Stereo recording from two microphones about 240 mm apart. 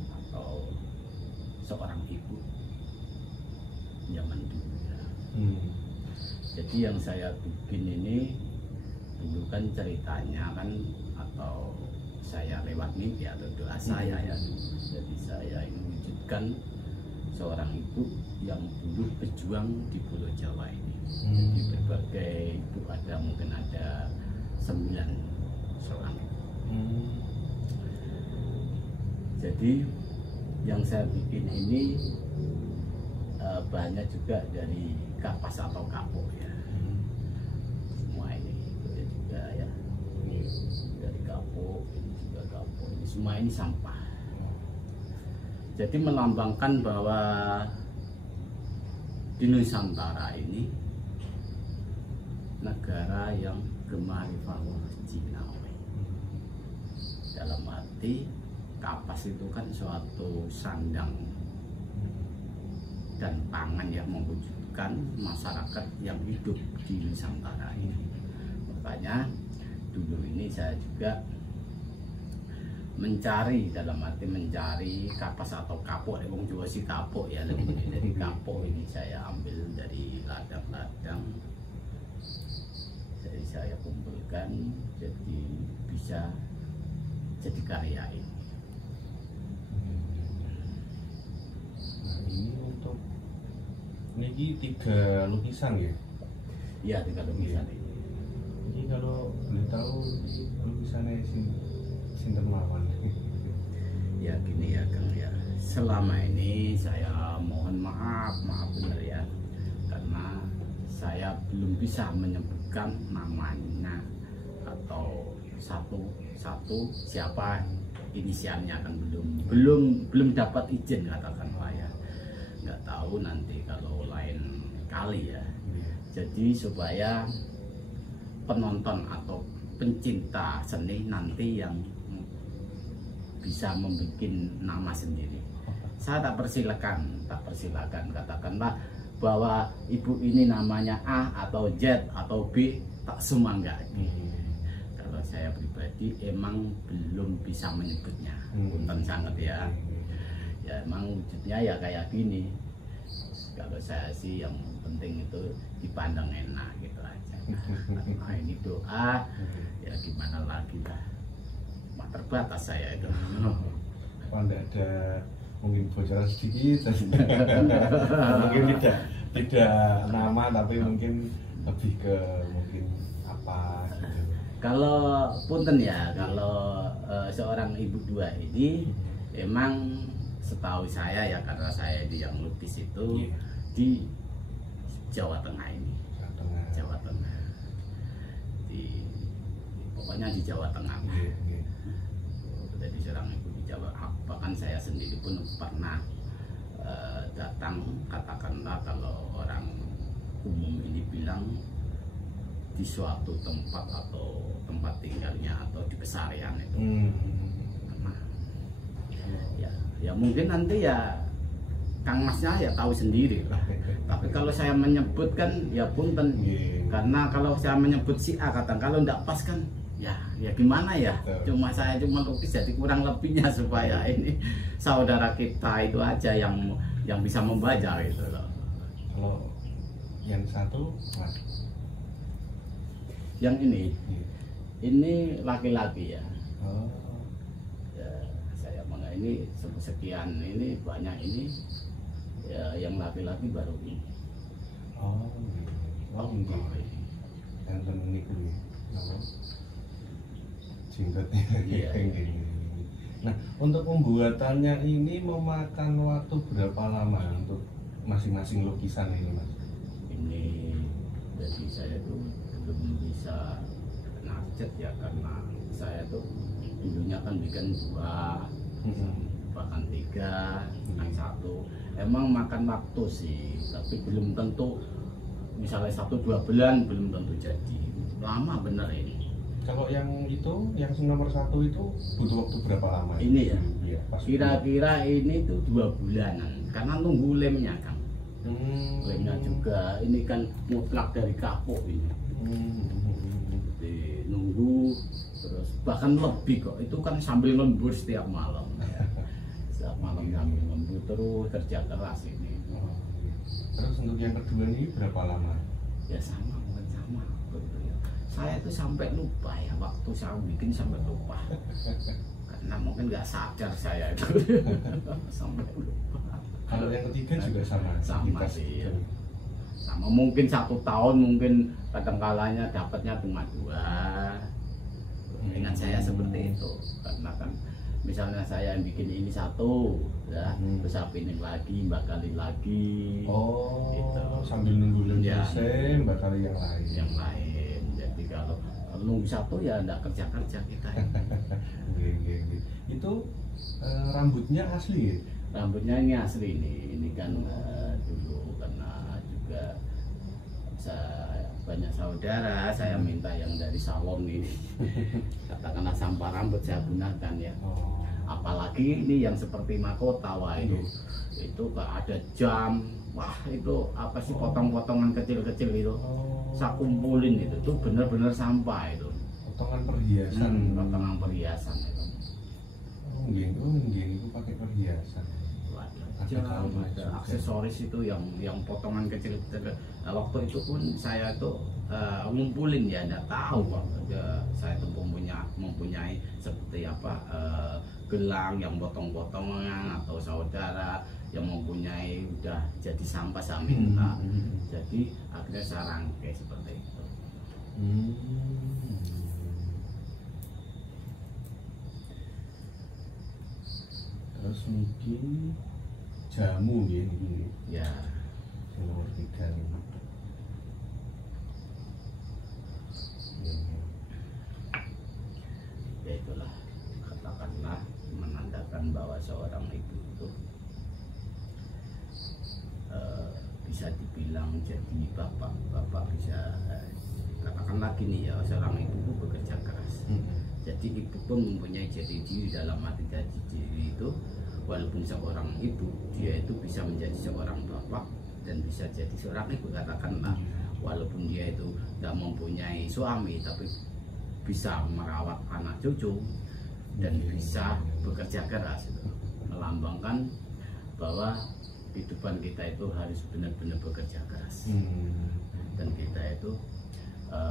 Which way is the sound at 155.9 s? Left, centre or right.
Centre.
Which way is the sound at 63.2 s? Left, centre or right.
Centre.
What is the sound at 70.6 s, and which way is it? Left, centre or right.
Speech, centre.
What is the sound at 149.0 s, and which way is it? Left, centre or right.
Speech, centre.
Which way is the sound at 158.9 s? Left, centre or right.
Centre.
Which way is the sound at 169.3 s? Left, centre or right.
Left.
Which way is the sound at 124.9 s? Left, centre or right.
Centre.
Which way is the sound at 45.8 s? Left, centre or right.
Centre.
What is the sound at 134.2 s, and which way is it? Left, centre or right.
Speech, centre.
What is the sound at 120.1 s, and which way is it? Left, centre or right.
Speech, centre.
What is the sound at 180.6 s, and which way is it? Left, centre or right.
Speech, centre.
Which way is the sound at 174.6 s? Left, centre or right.
Centre.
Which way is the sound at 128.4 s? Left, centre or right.
Centre.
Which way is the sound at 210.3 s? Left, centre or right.
Centre.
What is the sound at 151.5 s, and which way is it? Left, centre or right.
Speech, centre.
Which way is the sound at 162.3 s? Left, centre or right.
Centre.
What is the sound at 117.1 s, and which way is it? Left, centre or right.
Speech, centre.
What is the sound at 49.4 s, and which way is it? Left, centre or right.
A man's voice, centre.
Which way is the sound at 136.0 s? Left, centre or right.
Centre.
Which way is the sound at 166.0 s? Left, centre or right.
Centre.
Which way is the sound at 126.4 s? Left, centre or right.
Centre.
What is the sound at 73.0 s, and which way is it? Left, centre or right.
Speech, centre.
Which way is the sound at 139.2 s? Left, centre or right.
Centre.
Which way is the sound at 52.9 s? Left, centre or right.
Centre.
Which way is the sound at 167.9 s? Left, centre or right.
Centre.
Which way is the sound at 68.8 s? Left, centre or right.
Centre.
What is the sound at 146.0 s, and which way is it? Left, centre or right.
Speech, centre.